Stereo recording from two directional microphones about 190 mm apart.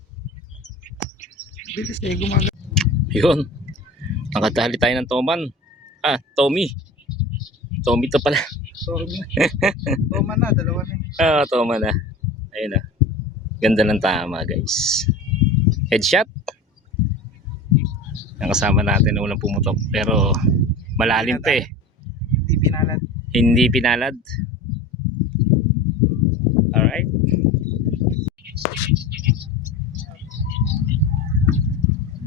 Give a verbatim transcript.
Bilis eh, gumaga. Yun. Nakatali tayo ng Toman. Ah, Tommy. Tommy to pala. Tommy. Toman na, dalawa na. Ah, Toman na. Ayun na. Ganda ng tama, guys. Headshot. Ang kasama natin na unang pumutok. Pero malalim pa eh. Hindi pinalad. Hindi pinalad. Alright.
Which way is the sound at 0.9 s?
40° left (ahead or behind).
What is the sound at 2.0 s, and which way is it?
Speech, 35° left (ahead or behind).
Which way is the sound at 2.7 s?
Centre (ahead or behind).